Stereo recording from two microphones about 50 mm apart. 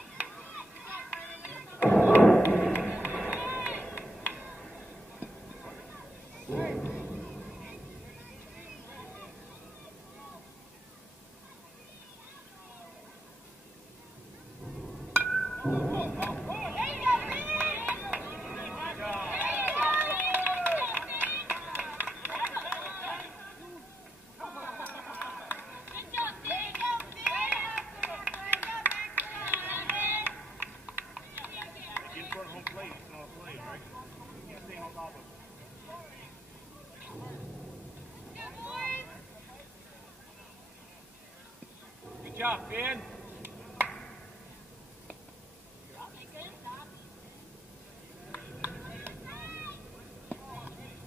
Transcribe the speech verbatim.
Good job, Ben.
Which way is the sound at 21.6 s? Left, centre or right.
Centre.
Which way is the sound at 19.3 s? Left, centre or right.
Right.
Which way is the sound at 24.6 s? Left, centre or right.
Right.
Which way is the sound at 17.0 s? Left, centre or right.
Right.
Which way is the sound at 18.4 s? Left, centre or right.
Centre.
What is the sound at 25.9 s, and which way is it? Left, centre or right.
Run, right.